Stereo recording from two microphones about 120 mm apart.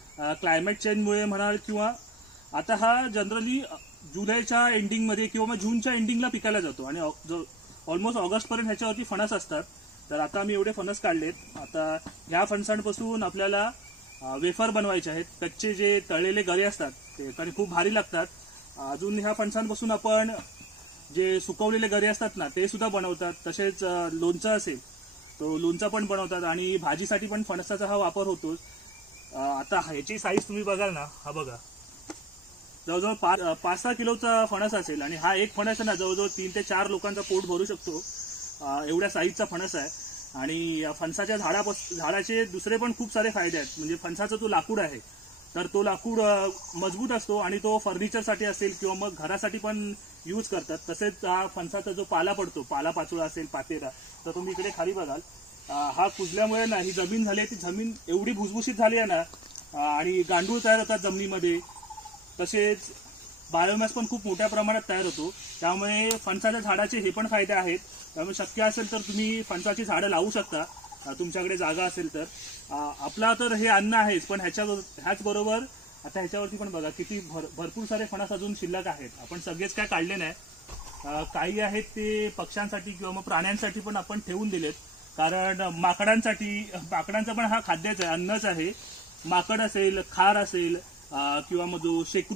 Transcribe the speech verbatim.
Climate चेंजमुळे म्हणाल किंवा आता हा जनरली जुलैच्या एंडिंगमध्ये किंवा मग जूनच्या एंडिंगला पिकायला जातो आणि ऑलमोस्ट ऑगस्टपर्यंत ह्याच्यावरती फणस असतात. तर आता आम्ही एवढे फणस काढलेत. आता ह्या फणसांपासून आपल्याला वेफर बनवायचे आहेत. कच्चे जे तळलेले गरे असतात ते कारण खूप भारी लागतात. अजून ह्या फणसांपासून आपण जे सुकवलेले गरे असतात ना ते सुद्धा बनवतात. तसेच लोणचं असेल तो लोणचं पण बनवतात आणि भाजीसाठी पण फणसाचा हा वापर होतोच. आता ह्याची साईज तुम्ही बघाल ना, हा बघा जवळजवळ पाच पाच सहा किलोचा फणस असेल आणि हा एक फणस ना जवळजवळ तीन ते चार लोकांचा पोट भरू शकतो एवढ्या साईजचा फणस आहे. आणि फणसाच्या झाडापासून झाडाचे दुसरे पण खूप सारे फायदे आहेत. म्हणजे फणसाचा जो लाकूड आहे तर तो लाकूड मजबूत असतो आणि तो फर्निचरसाठी असेल किंवा मग घरासाठी पण यूज करतात. तसेच हा फणसाचा जो पाला पडतो, पाला पाचोळा असेल, पातेरा, तर तुम्ही इकडे खाली बघाल हा कुजल्यामुळे ना ही जमीन झाली ती जमीन एवढी भुसभुशीत झाली आहे ना आणि गांडूळ तयार होतात जमिनीमध्ये. तसेच बायोमॅस पण खूप मोठ्या प्रमाणात तयार होतो. त्यामुळे फणसाच्या झाडाचे हे पण फायदे आहेत. त्यामुळे शक्य असेल तर तुम्ही फणसाची झाडं लावू शकता तुमच्याकडे जागा असेल तर. आपला तर हे अन्न आहेच पण ह्याच्या ह्याचबरोबर आता ह्याच्यावरती पण बघा किती भर भरपूर सारे फणस अजून शिल्लक आहेत. आपण सगळेच काय काढले नाही, काही आहेत ते पक्ष्यांसाठी किंवा मग प्राण्यांसाठी पण आपण ठेवून दिलेत. कारण माकडांसाठी, माकडांचा पण हा खाद्यच आहे, अन्नच आहे. माकड असेल, खार असेल किंवा मग जो शेकरू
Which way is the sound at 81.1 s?
20° right (ahead or behind).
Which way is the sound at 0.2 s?
35° left (ahead or behind).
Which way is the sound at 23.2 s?
35° left (ahead or behind).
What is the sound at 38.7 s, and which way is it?
A man's voice, 25° left (ahead or behind).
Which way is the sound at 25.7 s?
30° left (ahead or behind).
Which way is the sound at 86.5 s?
Centre (ahead or behind).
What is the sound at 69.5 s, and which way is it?
Speech, 25° left (ahead or behind).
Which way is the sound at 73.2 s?
25° left (ahead or behind).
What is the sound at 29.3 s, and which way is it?
Speech, 30° left (ahead or behind).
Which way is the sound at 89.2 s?
25° left (ahead or behind).